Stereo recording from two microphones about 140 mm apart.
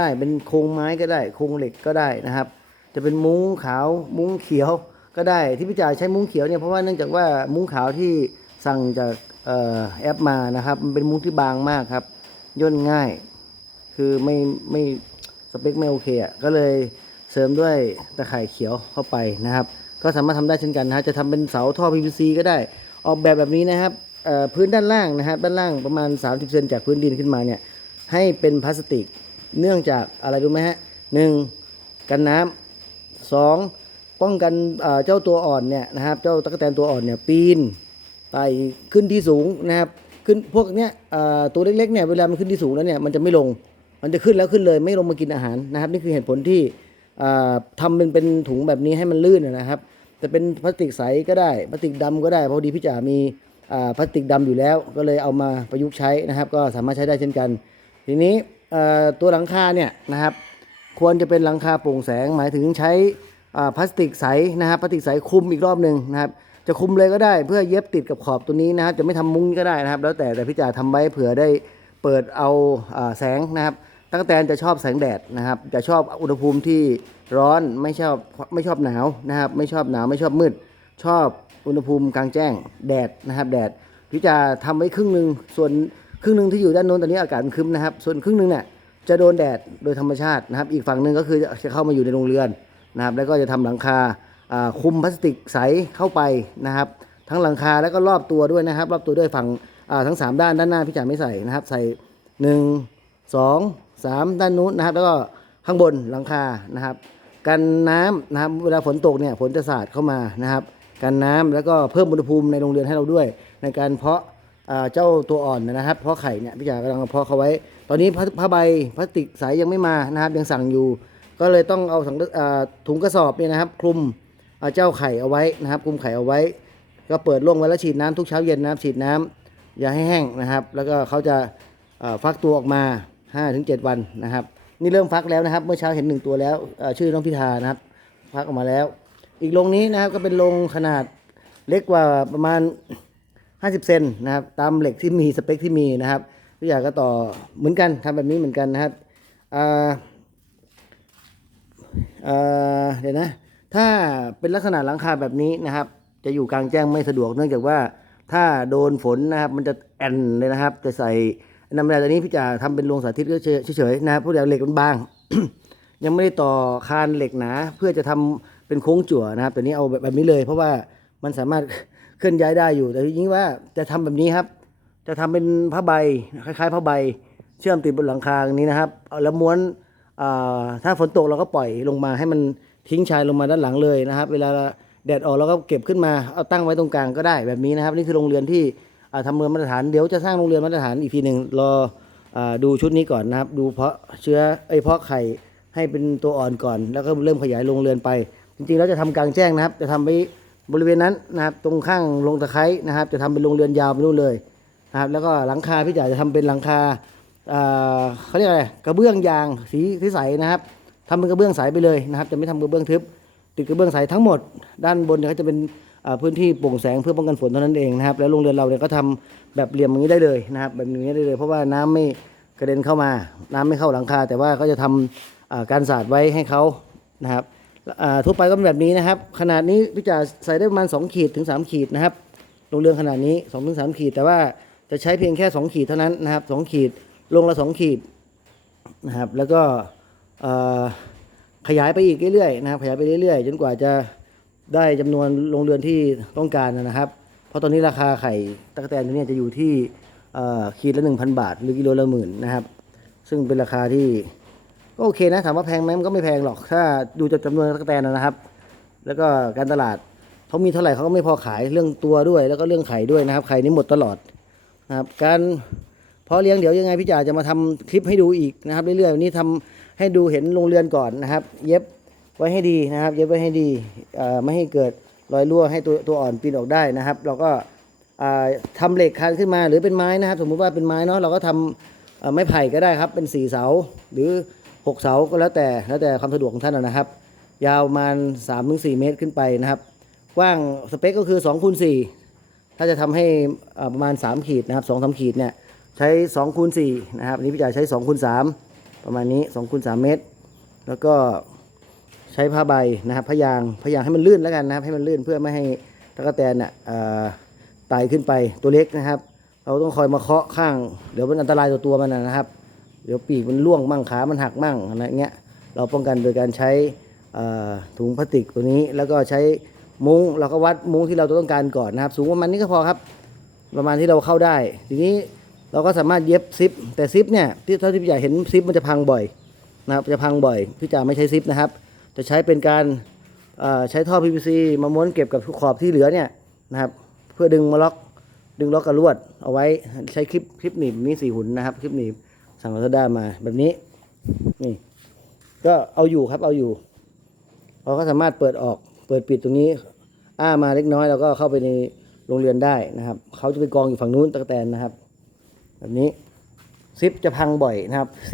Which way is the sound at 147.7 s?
30° left (ahead or behind).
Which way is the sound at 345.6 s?
50° left (ahead or behind).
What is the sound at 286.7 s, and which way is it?
Speech, 45° left (ahead or behind).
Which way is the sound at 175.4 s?
30° left (ahead or behind).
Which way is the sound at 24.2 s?
30° left (ahead or behind).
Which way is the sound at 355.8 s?
30° left (ahead or behind).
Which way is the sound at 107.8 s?
30° left (ahead or behind).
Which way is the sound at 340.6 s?
5° left (ahead or behind).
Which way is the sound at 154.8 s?
20° left (ahead or behind).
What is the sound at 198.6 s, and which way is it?
Speech, 20° left (ahead or behind).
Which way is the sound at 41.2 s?
65° left (ahead or behind).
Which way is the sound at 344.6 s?
65° left (ahead or behind).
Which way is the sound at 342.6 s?
35° left (ahead or behind).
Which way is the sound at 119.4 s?
30° left (ahead or behind).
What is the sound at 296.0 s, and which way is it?
Speech, 25° left (ahead or behind).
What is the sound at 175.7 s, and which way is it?
Speech, 15° left (ahead or behind).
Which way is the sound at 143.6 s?
20° left (ahead or behind).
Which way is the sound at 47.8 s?
45° left (ahead or behind).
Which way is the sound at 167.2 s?
20° left (ahead or behind).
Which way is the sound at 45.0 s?
40° left (ahead or behind).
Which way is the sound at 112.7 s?
35° left (ahead or behind).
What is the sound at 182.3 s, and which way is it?
A man's voice, 40° left (ahead or behind).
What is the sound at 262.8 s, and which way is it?
A man's voice, 40° left (ahead or behind).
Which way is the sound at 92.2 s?
15° left (ahead or behind).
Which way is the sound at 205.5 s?
45° left (ahead or behind).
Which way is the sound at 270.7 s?
30° left (ahead or behind).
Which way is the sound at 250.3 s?
25° left (ahead or behind).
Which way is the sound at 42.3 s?
45° left (ahead or behind).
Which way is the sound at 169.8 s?
40° left (ahead or behind).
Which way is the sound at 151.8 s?
35° left (ahead or behind).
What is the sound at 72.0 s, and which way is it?
Speech, 25° left (ahead or behind).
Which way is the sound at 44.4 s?
65° left (ahead or behind).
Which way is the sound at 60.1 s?
25° left (ahead or behind).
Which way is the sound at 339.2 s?
35° left (ahead or behind).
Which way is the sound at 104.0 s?
30° left (ahead or behind).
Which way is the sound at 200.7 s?
20° left (ahead or behind).